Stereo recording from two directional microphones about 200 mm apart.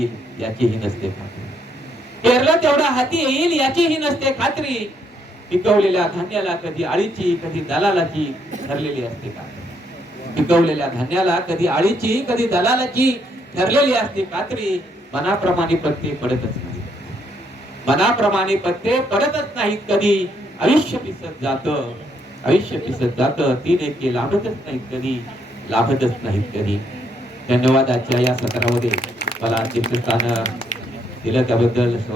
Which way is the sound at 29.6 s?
30° left (ahead or behind).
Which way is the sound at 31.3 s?
Centre (ahead or behind).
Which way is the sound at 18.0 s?
5° right (ahead or behind).